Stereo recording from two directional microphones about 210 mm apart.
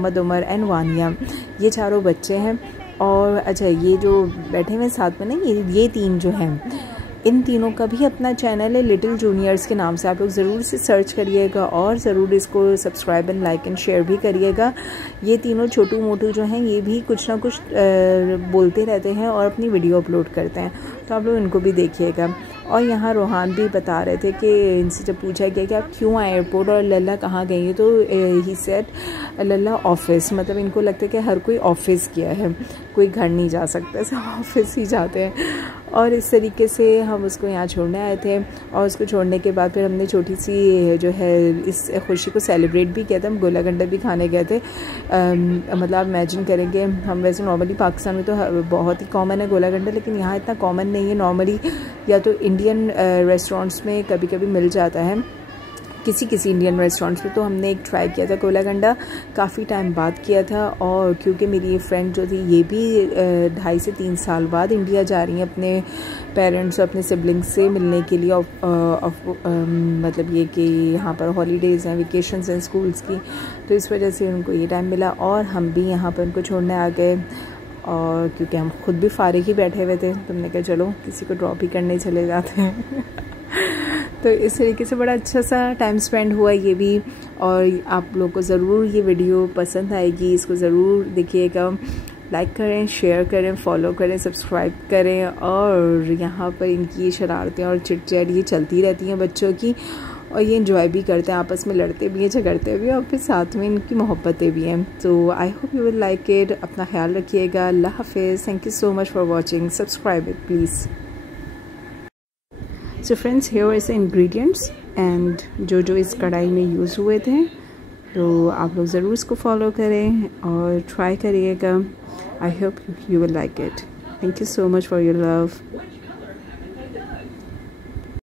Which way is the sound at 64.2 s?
15° left (ahead or behind).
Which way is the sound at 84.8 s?
5° left (ahead or behind).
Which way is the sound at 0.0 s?
15° left (ahead or behind).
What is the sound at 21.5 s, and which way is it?
A woman's voice, 15° left (ahead or behind).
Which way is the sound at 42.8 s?
20° left (ahead or behind).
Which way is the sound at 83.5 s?
10° left (ahead or behind).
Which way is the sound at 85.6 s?
10° left (ahead or behind).